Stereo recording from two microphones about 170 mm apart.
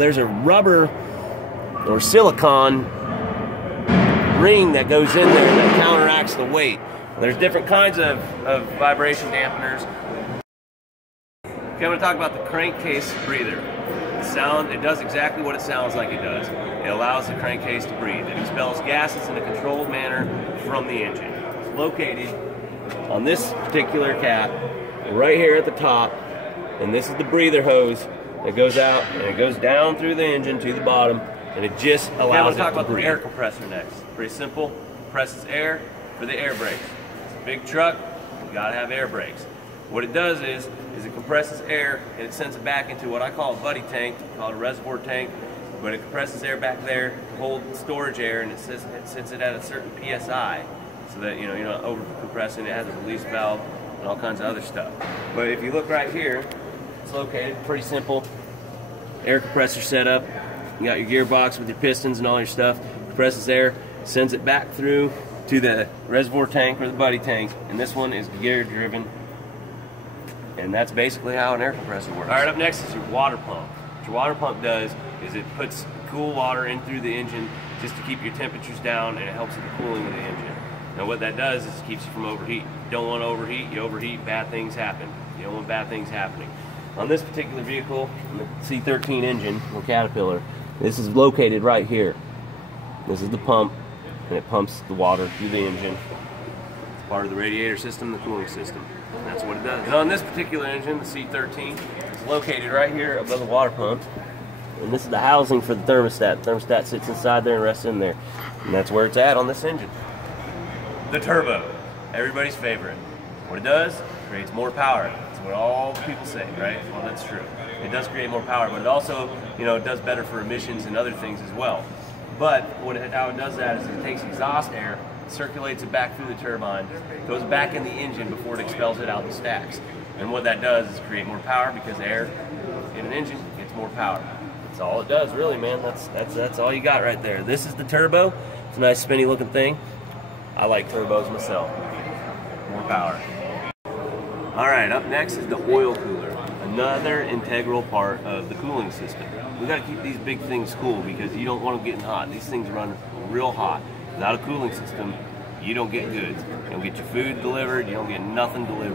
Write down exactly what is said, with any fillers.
There's a rubber or silicone ring that goes in there that counteracts the weight. There's different kinds of, of vibration dampeners. Okay, I'm going to talk about the crankcase breather. It, sound, it does exactly what it sounds like it does. It allows the crankcase to breathe. It expels gases in a controlled manner from the engine. It's located on this particular cap right here at the top, and this is the breather hose that goes out and it goes down through the engine to the bottom, and it just allows it to breathe. Now we'll talk about the air compressor next. Pretty simple. Compresses air for the air brakes. It's a big truck. You gotta have air brakes. What it does is, is it compresses air and it sends it back into what I call a buddy tank, call it a reservoir tank, but it compresses air back there to hold storage air, and it sets it, sets it at a certain P S I so that you know you're not over compressing. It has a release valve and all kinds of other stuff. But if you look right here, it's located pretty simple. Air compressor setup. You got your gearbox with your pistons and all your stuff. Compresses air, sends it back through to the reservoir tank or the buddy tank, and this one is gear driven, and that's basically how an air compressor works. All right, up next is your water pump. What your water pump does is it puts cool water in through the engine just to keep your temperatures down, and it helps with the cooling of the engine. Now what that does is it keeps you from overheat. You don't want to overheat. You overheat, bad things happen. You don't want bad things happening. On this particular vehicle, the C thirteen engine, or Caterpillar, this is located right here. This is the pump, and it pumps the water through the engine. It's part of the radiator system, the cooling system. And that's what it does. And on this particular engine, the C thirteen, it's located right here above the water pump. And this is the housing for the thermostat. The thermostat sits inside there and rests in there. And that's where it's at on this engine. The turbo, everybody's favorite. What it does, creates more power. That's what all the people say, right? Well, that's true. It does create more power, but it also, you know, it does better for emissions and other things as well. But what it, how it does that is it takes exhaust air, circulates it back through the turbine, goes back in the engine before it expels it out the stacks. And what that does is create more power, because air in an engine gets more power. That's all it does, really, man. That's that's that's all you got right there. This is the turbo. It's a nice spinny looking thing. I like turbos myself. More power. All right, up next is the oil cooler, another integral part of the cooling system. We got to keep these big things cool, because you don't want them getting hot. These things run real hot. Without a cooling system, you don't get goods. You don't get your food delivered. You don't get nothing delivered.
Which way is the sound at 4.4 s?
15° right (ahead or behind).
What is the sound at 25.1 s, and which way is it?
Speech, 50° right (ahead or behind).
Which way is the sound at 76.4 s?
5° left (ahead or behind).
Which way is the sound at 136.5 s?
60° right (ahead or behind).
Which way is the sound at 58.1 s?
30° right (ahead or behind).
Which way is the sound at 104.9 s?
20° right (ahead or behind).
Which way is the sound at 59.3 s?
60° right (ahead or behind).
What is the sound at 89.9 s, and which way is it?
Speech, 25° right (ahead or behind).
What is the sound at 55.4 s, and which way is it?
Speech, 5° right (ahead or behind).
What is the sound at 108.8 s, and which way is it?
Speech, 35° right (ahead or behind).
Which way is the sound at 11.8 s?
Centre (ahead or behind).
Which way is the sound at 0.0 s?
55° right (ahead or behind).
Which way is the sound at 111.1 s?
Centre (ahead or behind).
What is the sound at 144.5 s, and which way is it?
Speech, 5° right (ahead or behind).